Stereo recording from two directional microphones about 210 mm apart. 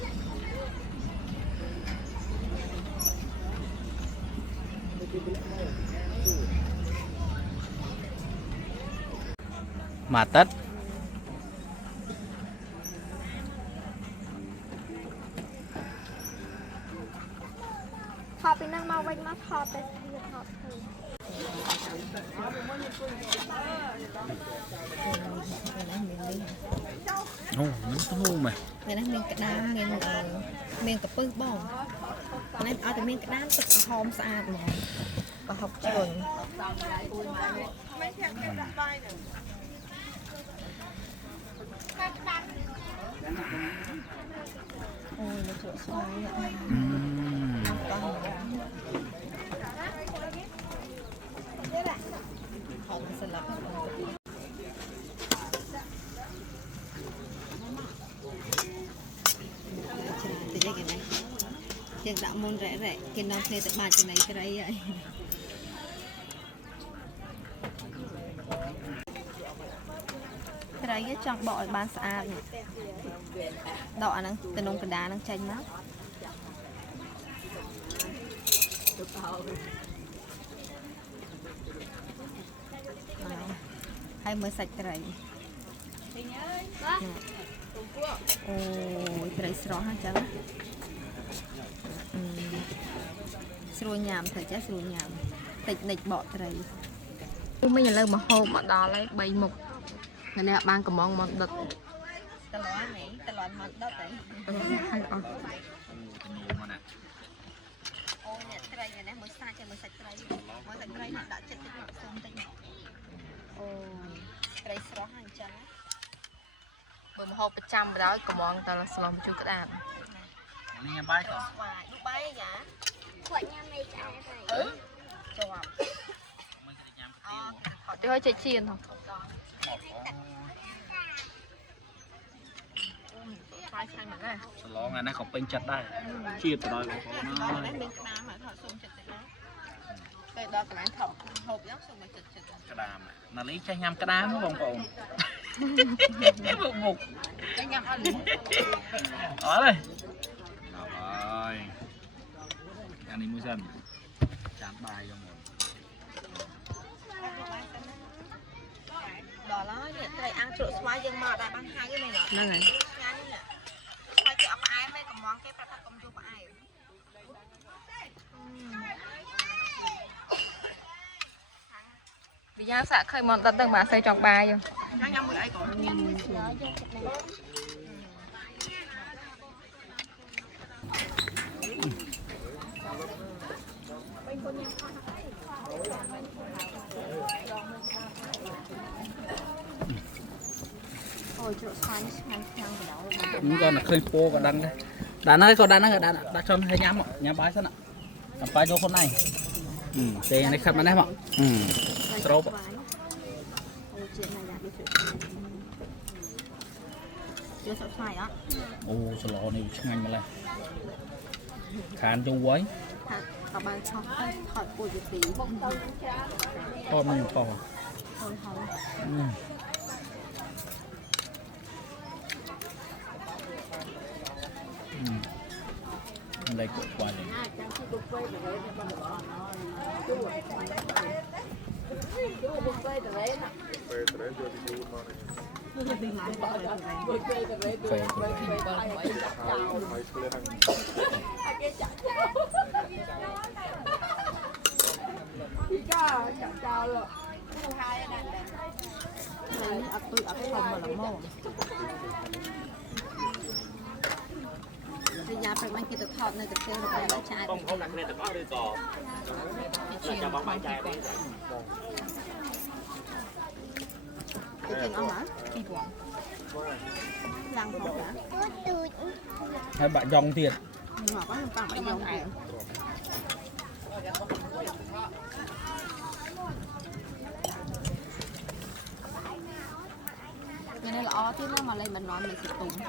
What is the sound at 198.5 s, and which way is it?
Speech, 30° left (ahead or behind).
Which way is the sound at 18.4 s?
Centre (ahead or behind).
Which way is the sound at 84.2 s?
10° left (ahead or behind).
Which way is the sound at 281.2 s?
20° left (ahead or behind).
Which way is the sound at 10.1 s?
Centre (ahead or behind).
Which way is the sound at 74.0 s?
5° left (ahead or behind).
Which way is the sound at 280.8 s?
20° left (ahead or behind).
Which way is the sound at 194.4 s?
50° left (ahead or behind).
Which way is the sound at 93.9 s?
5° left (ahead or behind).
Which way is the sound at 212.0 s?
50° left (ahead or behind).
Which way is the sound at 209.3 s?
40° left (ahead or behind).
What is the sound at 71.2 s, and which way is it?
Speech, 5° left (ahead or behind).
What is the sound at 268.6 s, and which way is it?
Speech, 50° right (ahead or behind).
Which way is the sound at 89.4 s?
10° left (ahead or behind).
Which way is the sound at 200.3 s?
50° left (ahead or behind).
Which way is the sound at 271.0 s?
20° left (ahead or behind).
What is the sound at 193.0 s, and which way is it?
Speech, 45° right (ahead or behind).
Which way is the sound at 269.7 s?
55° left (ahead or behind).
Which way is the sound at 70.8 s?
5° left (ahead or behind).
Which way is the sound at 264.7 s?
15° left (ahead or behind).